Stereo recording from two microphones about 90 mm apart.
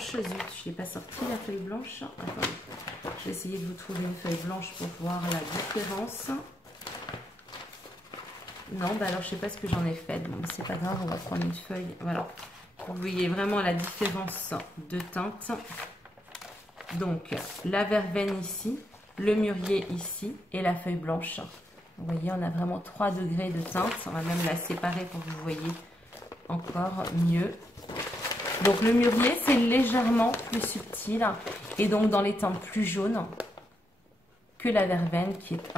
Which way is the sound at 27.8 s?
65° left (ahead or behind).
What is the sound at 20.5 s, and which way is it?
Speech, 15° left (ahead or behind).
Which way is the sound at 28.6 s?
25° left (ahead or behind).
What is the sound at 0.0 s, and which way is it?
Speech, 5° left (ahead or behind).